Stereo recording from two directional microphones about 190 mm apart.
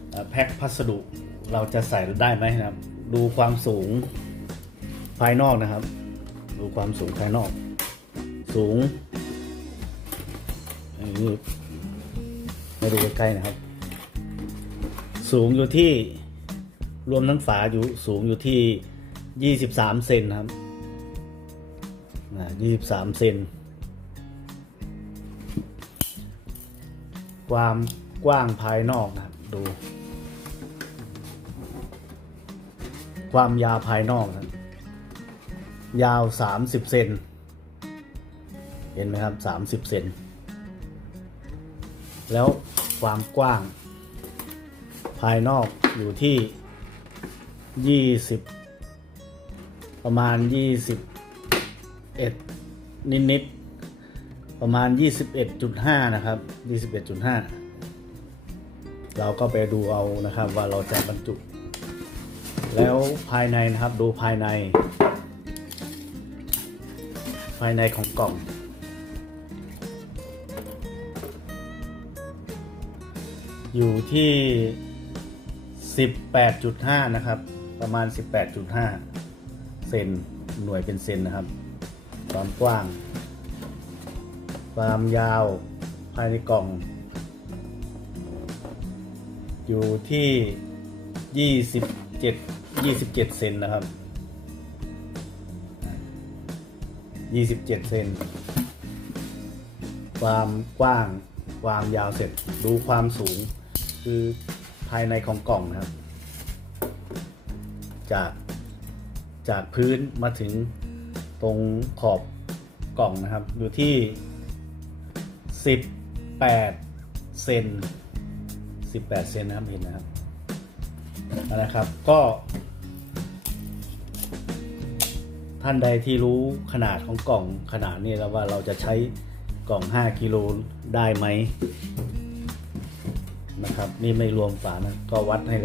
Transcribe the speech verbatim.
แพ็คพัสดุเราจะใส่ได้ไหมนะครับดูความสูงภายนอกนะครับดูความสูงภายนอกสูงนี่มาดูใกล้ๆนะครับสูงอยู่ที่รวมทั้งฝาอยู่สูงอยู่ที่ยี่สิบสามเซนครับนะยี่สิบสามเซนความกว้างภายนอกนะครับดูความยาวภายนอกนะยาวสามสิบเซนเห็นไหมครับสามสิบเซนแล้วความกว้างภายนอกอยู่ที่ยี่สิบประมาณยี่สิบเอ็ดนิดๆประมาณ ยี่สิบเอ็ดจุดห้า นะครับ ยี่สิบเอ็ดจุดห้า เราก็ไปดูเอานะครับว่าเราจะบรรจุแล้วภายในนะครับดูภายในภายในของกล่องอยู่ที่ สิบแปดจุดห้า นะครับประมาณ สิบแปดจุดห้า เซนหน่วยเป็นเซนนะครับความกว้างความยาวภายในกล่องอยู่ที่ยี่สิบเจ็ด ยี่สิบเจ็ดเซนนะครับยี่สิบเจ็ดเซนความกว้างความยาวเสร็จดูความสูงคือภายในของกล่องนะครับจากจากพื้นมาถึงตรงขอบกล่องนะครับอยู่ที่สิบแปดเซนสิบแปดเซนนะครับเห็นนะครับนะครับก็ท่านใดที่รู้ขนาดของกล่องขนาดนี้แล้วว่าเราจะใช้กล่องห้ากิโลได้ไหมนะครับนี่ไม่รวมฝานะก็วัดให้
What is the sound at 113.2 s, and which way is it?
Speech, 25° left (ahead or behind).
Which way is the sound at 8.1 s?
Centre (ahead or behind).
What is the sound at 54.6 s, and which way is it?
Speech, 25° left (ahead or behind).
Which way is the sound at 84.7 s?
20° left (ahead or behind).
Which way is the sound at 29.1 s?
25° left (ahead or behind).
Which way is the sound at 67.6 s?
25° left (ahead or behind).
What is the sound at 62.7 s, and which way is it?
Speech, 30° left (ahead or behind).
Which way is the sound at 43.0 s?
30° left (ahead or behind).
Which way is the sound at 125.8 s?
35° left (ahead or behind).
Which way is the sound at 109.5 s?
20° left (ahead or behind).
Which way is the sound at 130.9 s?
35° left (ahead or behind).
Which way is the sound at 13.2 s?
20° left (ahead or behind).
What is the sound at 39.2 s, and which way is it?
Speech, 20° left (ahead or behind).